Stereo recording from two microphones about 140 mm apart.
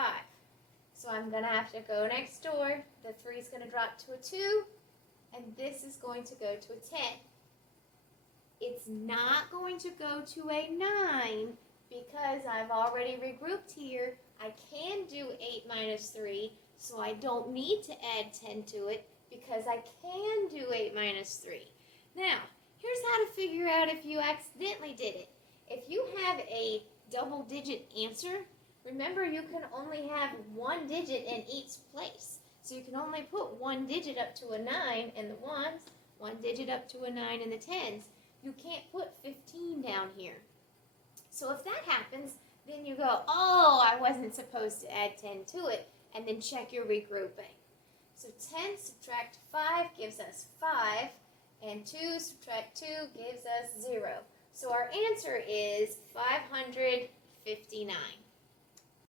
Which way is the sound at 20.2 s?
45° left (ahead or behind).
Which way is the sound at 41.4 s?
40° left (ahead or behind).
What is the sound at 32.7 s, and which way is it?
A woman's voice, 40° left (ahead or behind).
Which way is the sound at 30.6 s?
30° left (ahead or behind).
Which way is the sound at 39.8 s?
40° left (ahead or behind).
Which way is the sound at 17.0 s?
40° left (ahead or behind).